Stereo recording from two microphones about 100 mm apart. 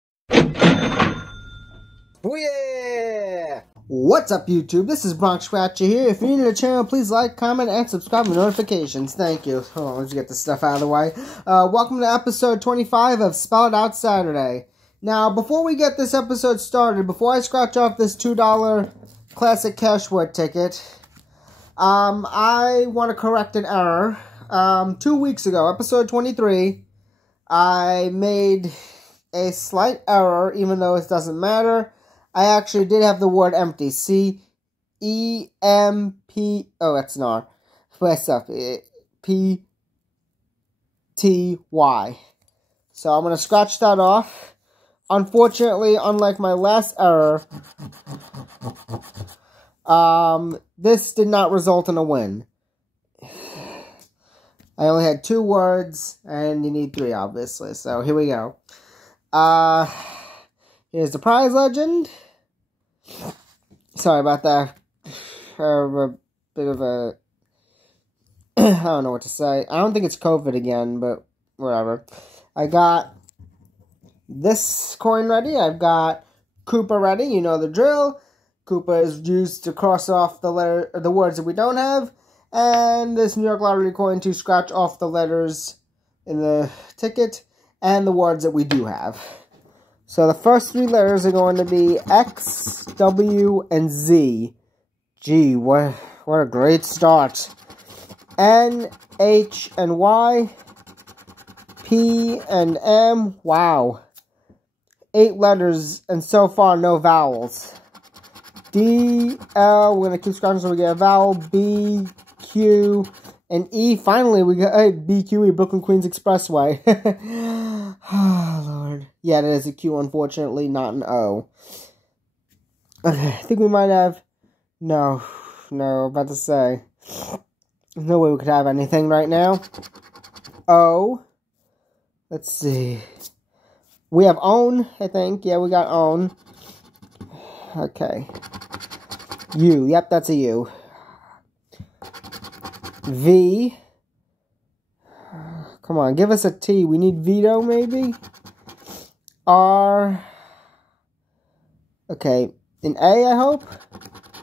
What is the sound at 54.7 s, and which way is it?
Speech, centre (ahead or behind).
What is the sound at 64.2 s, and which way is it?
Speech, 15° right (ahead or behind).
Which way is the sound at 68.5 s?
15° right (ahead or behind).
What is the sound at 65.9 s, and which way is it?
Speech, 5° left (ahead or behind).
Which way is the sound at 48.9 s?
20° right (ahead or behind).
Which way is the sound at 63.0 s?
5° right (ahead or behind).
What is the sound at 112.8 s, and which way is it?
Speech, 15° right (ahead or behind).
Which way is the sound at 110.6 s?
25° right (ahead or behind).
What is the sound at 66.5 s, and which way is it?
Speech, 5° right (ahead or behind).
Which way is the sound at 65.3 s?
15° right (ahead or behind).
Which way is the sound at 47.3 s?
20° right (ahead or behind).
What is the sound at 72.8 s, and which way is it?
Speech, 5° right (ahead or behind).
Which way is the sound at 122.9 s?
20° right (ahead or behind).